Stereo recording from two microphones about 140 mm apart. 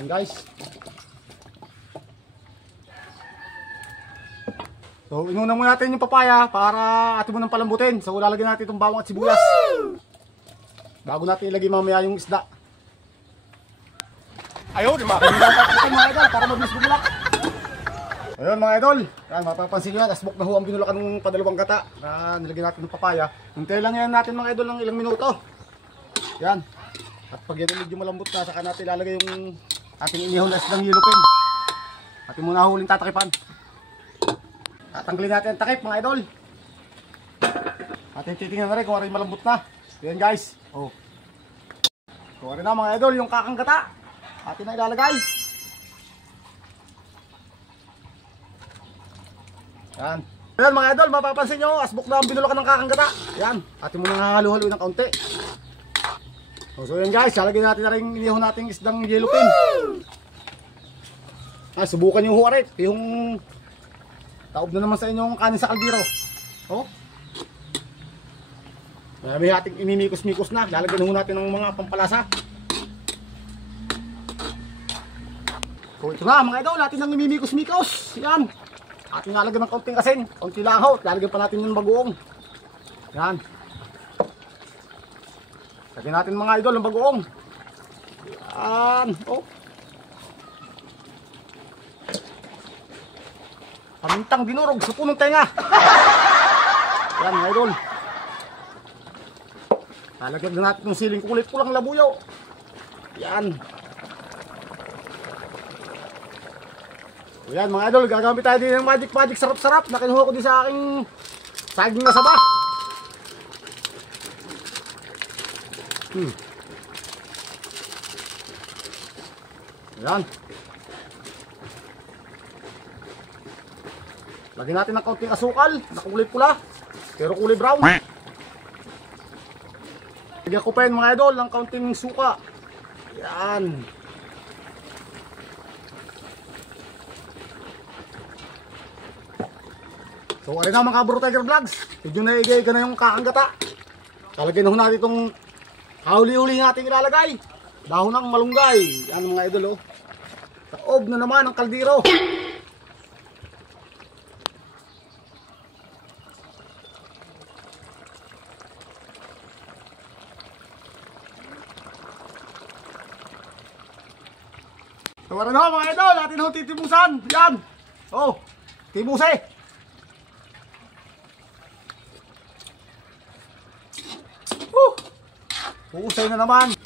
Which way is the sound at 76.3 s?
5° left (ahead or behind).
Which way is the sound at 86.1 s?
15° left (ahead or behind).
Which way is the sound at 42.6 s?
15° left (ahead or behind).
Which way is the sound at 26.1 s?
30° right (ahead or behind).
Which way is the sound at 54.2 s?
20° left (ahead or behind).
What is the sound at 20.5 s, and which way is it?
A man's voice, 45° left (ahead or behind).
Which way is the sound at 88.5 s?
40° left (ahead or behind).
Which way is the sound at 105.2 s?
20° left (ahead or behind).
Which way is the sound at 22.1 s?
45° left (ahead or behind).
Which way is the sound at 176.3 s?
20° left (ahead or behind).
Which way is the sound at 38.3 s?
15° left (ahead or behind).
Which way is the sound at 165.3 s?
10° left (ahead or behind).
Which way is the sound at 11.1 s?
35° left (ahead or behind).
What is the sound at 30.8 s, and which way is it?
Music, centre (ahead or behind).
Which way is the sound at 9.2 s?
Centre (ahead or behind).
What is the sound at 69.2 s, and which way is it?
Speech, 45° left (ahead or behind).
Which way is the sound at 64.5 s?
30° left (ahead or behind).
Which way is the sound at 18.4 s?
20° left (ahead or behind).